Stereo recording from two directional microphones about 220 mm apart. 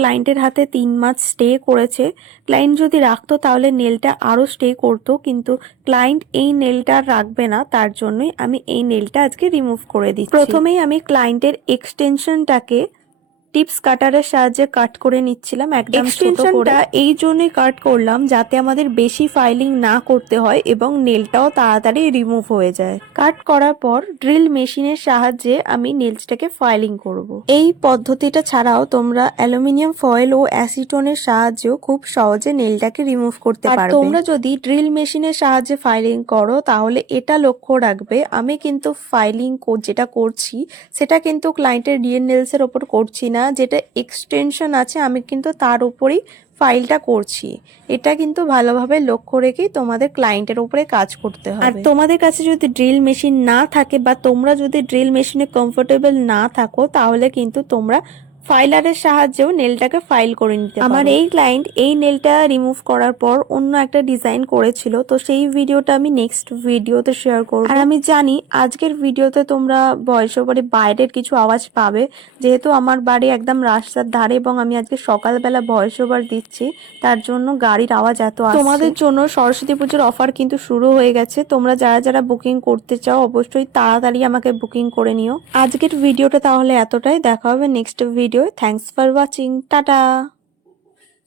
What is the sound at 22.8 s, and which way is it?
Speech, 30° right (ahead or behind).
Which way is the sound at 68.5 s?
25° right (ahead or behind).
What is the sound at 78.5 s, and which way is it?
Speech, 30° right (ahead or behind).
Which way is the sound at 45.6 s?
15° right (ahead or behind).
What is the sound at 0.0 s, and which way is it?
Speech, 30° right (ahead or behind).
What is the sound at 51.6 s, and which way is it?
A woman's voice, 40° right (ahead or behind).